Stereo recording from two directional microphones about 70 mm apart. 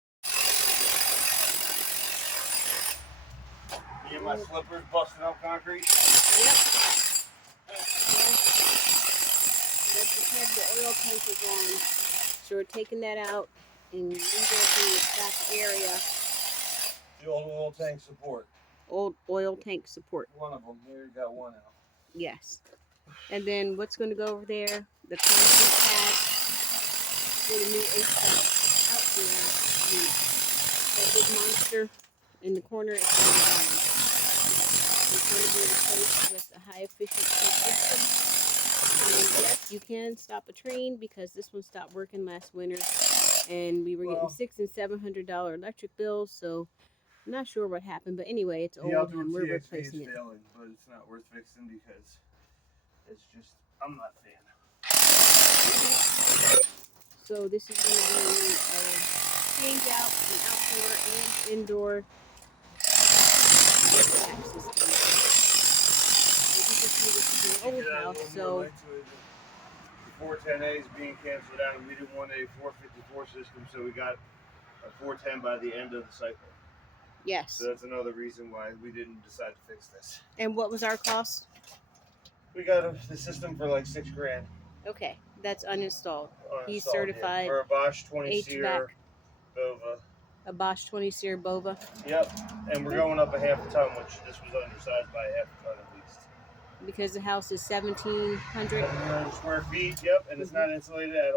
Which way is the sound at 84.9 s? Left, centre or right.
Left.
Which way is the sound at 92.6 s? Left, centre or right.
Centre.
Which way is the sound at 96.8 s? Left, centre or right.
Left.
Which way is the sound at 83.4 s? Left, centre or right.
Right.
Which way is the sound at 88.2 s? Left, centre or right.
Left.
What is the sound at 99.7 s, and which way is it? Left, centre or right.
Speech, centre.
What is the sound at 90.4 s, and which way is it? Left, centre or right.
Speech, left.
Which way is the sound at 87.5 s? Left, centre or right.
Centre.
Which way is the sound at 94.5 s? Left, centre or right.
Centre.